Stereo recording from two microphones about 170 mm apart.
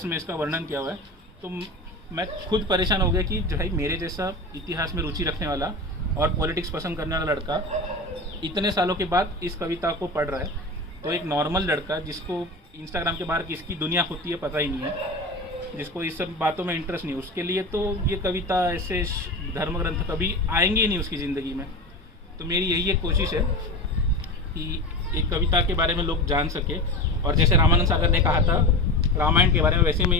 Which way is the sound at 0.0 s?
15° right (ahead or behind).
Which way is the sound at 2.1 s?
25° right (ahead or behind).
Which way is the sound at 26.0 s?
20° right (ahead or behind).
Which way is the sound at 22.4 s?
20° right (ahead or behind).